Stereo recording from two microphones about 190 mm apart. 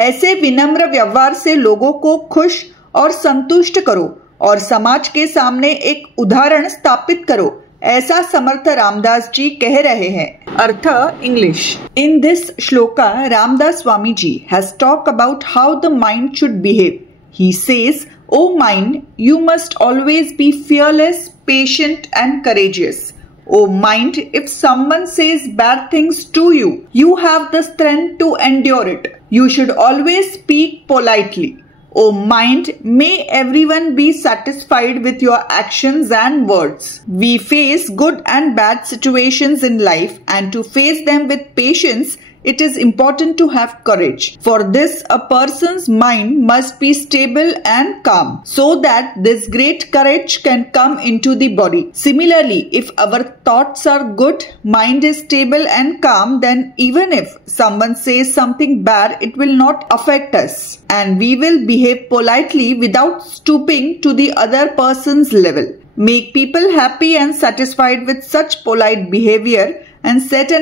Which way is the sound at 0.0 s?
15° left (ahead or behind).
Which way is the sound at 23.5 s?
10° left (ahead or behind).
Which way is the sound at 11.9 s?
20° left (ahead or behind).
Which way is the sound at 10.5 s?
10° right (ahead or behind).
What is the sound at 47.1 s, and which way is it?
A woman's voice, 20° left (ahead or behind).